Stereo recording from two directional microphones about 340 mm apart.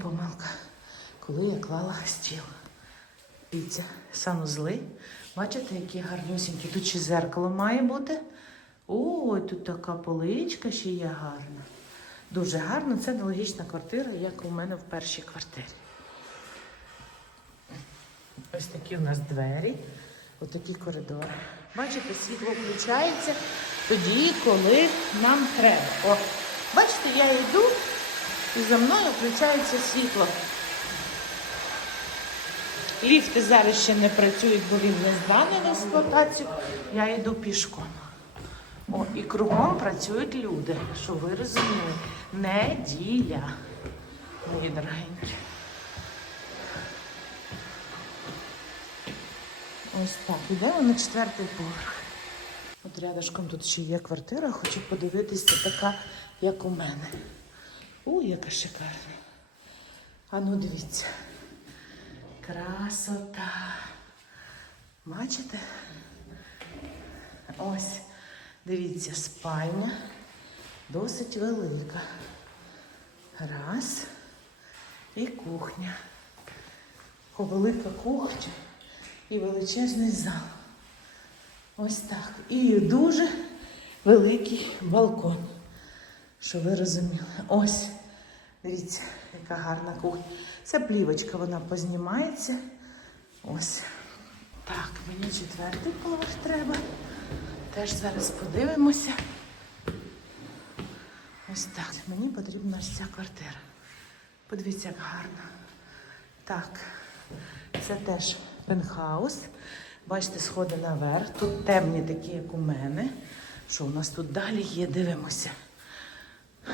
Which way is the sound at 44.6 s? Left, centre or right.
Centre.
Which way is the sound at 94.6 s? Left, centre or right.
Centre.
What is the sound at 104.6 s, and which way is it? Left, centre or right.
A woman's voice, centre.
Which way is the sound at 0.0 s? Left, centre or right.
Centre.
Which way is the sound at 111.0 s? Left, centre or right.
Centre.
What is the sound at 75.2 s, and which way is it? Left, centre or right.
A woman's voice, centre.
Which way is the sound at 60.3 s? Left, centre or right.
Centre.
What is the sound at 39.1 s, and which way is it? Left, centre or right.
A woman's voice, centre.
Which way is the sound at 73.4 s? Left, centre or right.
Centre.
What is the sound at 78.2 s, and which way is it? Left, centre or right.
A woman's voice, centre.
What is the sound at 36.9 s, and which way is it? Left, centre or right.
A woman's voice, centre.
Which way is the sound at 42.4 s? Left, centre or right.
Centre.